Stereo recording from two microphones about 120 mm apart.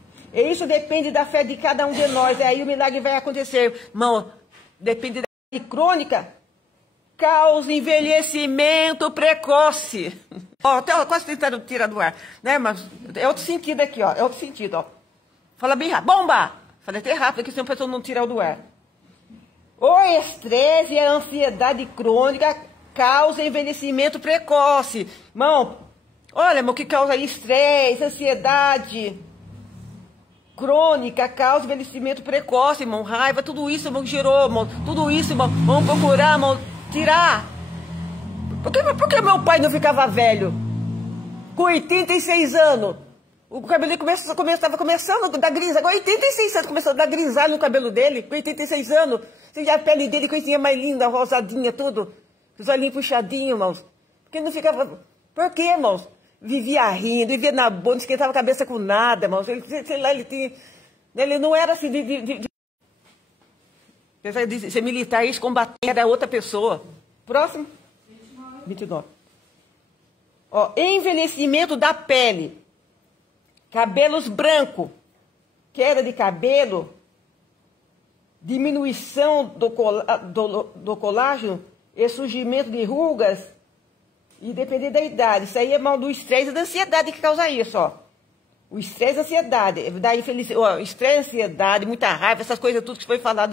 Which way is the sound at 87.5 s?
15° left (ahead or behind).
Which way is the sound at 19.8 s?
15° left (ahead or behind).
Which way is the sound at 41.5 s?
15° right (ahead or behind).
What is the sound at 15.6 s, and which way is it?
Speech, centre (ahead or behind).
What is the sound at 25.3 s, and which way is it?
Speech, 15° left (ahead or behind).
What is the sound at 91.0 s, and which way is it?
A woman's voice, 15° left (ahead or behind).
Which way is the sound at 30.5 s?
15° left (ahead or behind).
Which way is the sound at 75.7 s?
25° left (ahead or behind).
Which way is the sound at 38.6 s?
5° right (ahead or behind).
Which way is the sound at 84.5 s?
25° left (ahead or behind).